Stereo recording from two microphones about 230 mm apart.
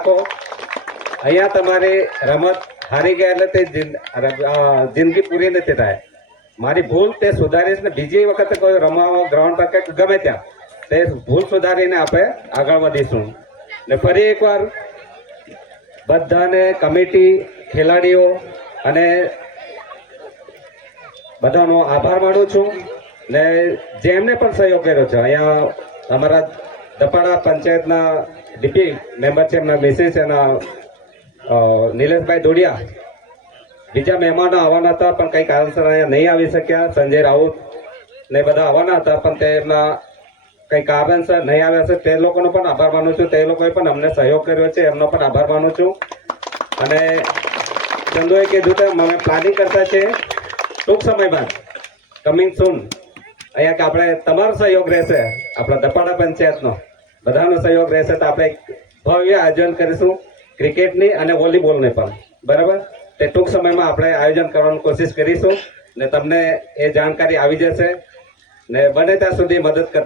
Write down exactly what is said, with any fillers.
અહીંયા તમારે રમત હારી ગયા એટલે તે જિંદગી પૂરી નથી થાય. મારી ભૂલ તે સુધારીશ ને બીજી વખતે કોઈ રમવા ગ્રાઉન્ડ પર કંઈક ગમે ત્યાં તે ભૂલ સુધારીને આપણે આગળ વધીશું. ને ફરી એકવાર બધાને કમિટી, ખેલાડીઓ અને બધાનો આભાર માનું છું. ને જેમને પણ સહયોગ કર્યો છે, અહીંયા અમારા દપાડા પંચાયતના ડીપી મેમ્બર છે, એમના મિસિસ એના નિલેશભાઈ દોડિયા, બીજા મહેમાનો આવવાના હતા પણ કંઈ કારણસર અહીંયા નહીં આવી શક્યા. સંજય રાઉત ને બધા આવવાના હતા પણ તેમના કંઈ કારણસર નહીં આવ્યા છે. તે લોકોનો પણ આભાર માનું છું. તે લોકોએ પણ અમને સહયોગ કર્યો છે, એમનો પણ આભાર માનું છું. અને ચંદુએ કીધું તો અમે પ્લાનિંગ કરતા છે ટૂંક સમયમાં, કમિંગ સૂન, અહીંયા કે આપણે તમારો સહયોગ રહેશે, આપણા દપાડા પંચાયતનો બધાનો સહયોગ રહેશે તો આપણે ભવ્ય આયોજન કરીશું ક્રિકેટની અને વોલીબોલની પણ. બરાબર, તે ટૂંક સમયમાં આપણે આયોજન કરવાની કોશિશ કરીશું ને તમને એ જાણકારી આવી જશે ને બને ત્યાં સુધી મદદ કરતા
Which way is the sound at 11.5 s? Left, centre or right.
Left.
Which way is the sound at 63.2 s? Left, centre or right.
Left.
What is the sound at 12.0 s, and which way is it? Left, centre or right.
Speech, left.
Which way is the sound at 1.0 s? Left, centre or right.
Left.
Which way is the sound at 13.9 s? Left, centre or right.
Left.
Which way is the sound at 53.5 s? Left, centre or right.
Left.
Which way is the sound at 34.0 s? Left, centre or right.
Left.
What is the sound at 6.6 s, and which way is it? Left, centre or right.
Speech, left.